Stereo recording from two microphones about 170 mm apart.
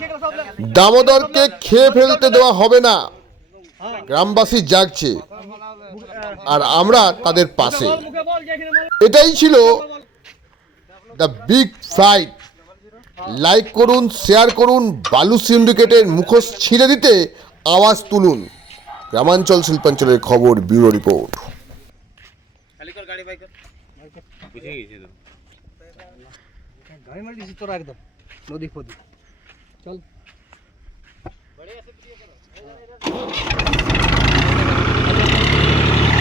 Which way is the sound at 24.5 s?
40° left (ahead or behind).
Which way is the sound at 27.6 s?
50° left (ahead or behind).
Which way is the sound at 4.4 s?
25° right (ahead or behind).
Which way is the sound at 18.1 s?
20° right (ahead or behind).